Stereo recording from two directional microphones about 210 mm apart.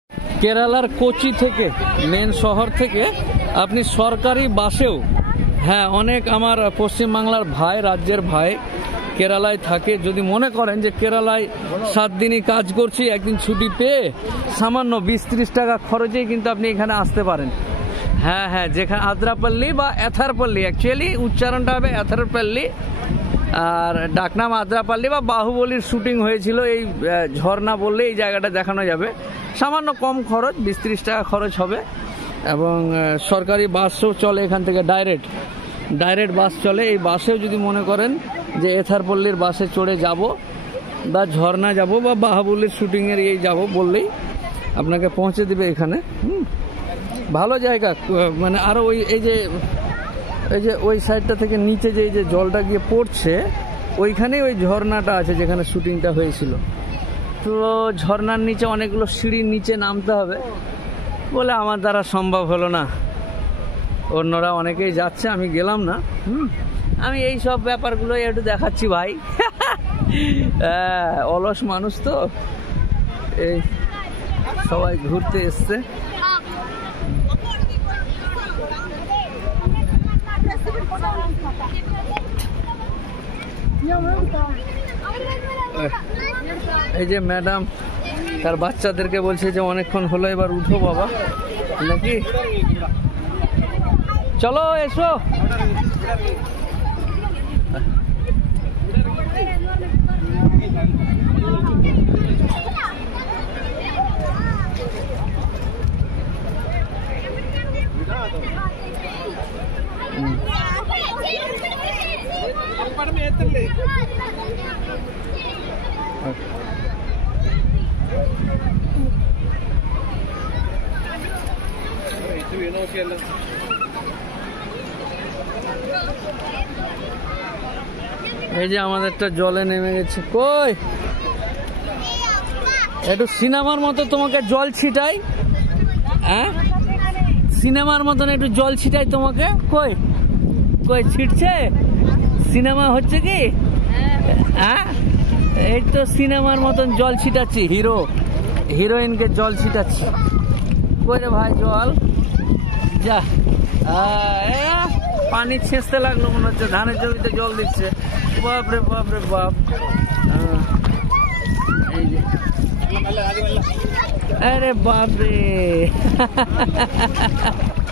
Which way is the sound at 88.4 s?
Centre (ahead or behind).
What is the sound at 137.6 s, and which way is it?
Speech, 20° right (ahead or behind).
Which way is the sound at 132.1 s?
40° left (ahead or behind).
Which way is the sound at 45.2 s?
20° right (ahead or behind).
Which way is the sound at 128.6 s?
Centre (ahead or behind).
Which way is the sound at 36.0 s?
40° right (ahead or behind).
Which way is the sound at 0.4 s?
20° right (ahead or behind).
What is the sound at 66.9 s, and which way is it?
Speech, 5° left (ahead or behind).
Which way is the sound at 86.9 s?
15° left (ahead or behind).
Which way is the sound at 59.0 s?
15° left (ahead or behind).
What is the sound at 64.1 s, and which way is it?
Speech, 10° left (ahead or behind).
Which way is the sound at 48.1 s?
35° right (ahead or behind).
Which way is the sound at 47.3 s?
15° right (ahead or behind).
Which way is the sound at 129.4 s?
20° right (ahead or behind).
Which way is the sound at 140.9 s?
35° right (ahead or behind).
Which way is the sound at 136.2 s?
30° right (ahead or behind).